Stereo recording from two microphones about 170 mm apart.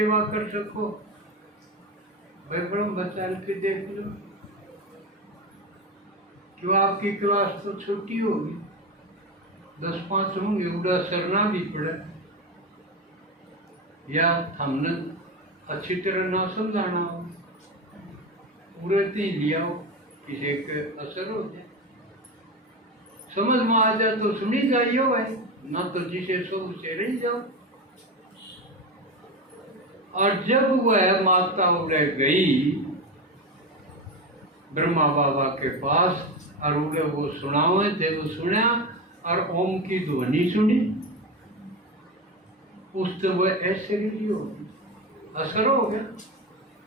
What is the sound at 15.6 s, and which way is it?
A man's voice, 45° right (ahead or behind).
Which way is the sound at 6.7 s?
50° right (ahead or behind).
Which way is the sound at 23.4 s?
45° right (ahead or behind).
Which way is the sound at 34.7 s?
45° right (ahead or behind).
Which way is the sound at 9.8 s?
45° right (ahead or behind).